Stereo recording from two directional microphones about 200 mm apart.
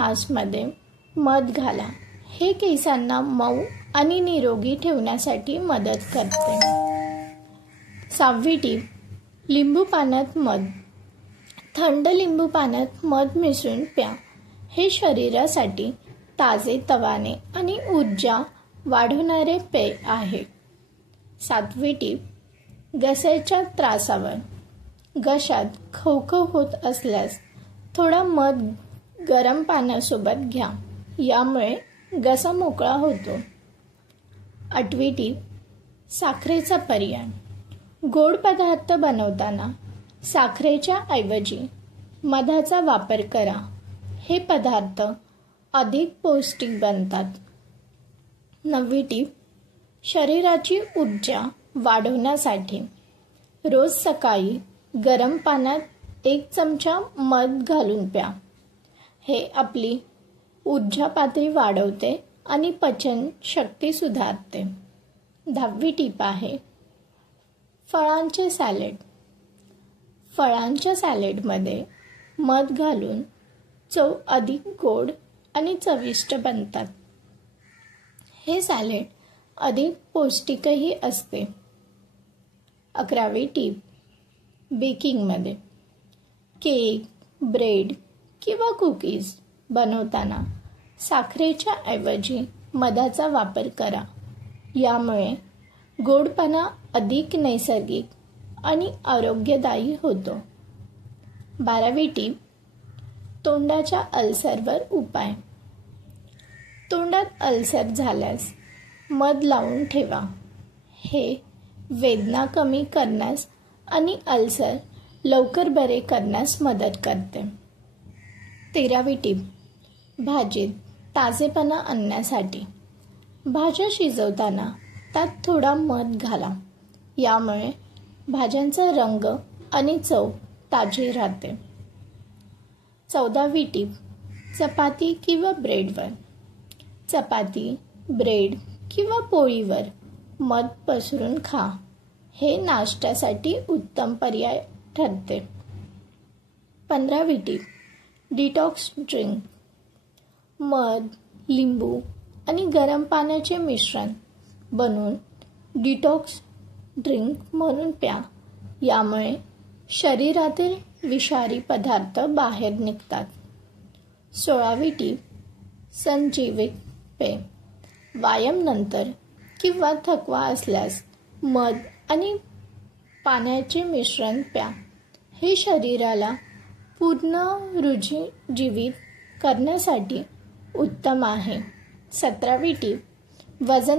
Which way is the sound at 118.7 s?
25° right (ahead or behind).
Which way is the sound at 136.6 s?
25° right (ahead or behind).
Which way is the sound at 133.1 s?
25° right (ahead or behind).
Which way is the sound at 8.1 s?
25° right (ahead or behind).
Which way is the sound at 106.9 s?
25° right (ahead or behind).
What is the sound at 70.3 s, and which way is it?
A woman's voice, 25° right (ahead or behind).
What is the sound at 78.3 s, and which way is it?
A woman's voice, 25° right (ahead or behind).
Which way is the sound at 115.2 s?
25° right (ahead or behind).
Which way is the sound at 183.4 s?
25° right (ahead or behind).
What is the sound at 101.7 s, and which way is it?
A woman's voice, 25° right (ahead or behind).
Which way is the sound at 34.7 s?
30° right (ahead or behind).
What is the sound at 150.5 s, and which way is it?
A woman's voice, 20° right (ahead or behind).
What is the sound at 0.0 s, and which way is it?
A woman's voice, 25° right (ahead or behind).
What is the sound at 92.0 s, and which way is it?
A woman's voice, 25° right (ahead or behind).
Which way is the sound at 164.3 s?
25° right (ahead or behind).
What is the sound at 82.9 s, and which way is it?
A woman's voice, 25° right (ahead or behind).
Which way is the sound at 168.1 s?
25° right (ahead or behind).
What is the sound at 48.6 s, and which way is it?
A woman's voice, 25° right (ahead or behind).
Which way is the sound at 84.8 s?
25° right (ahead or behind).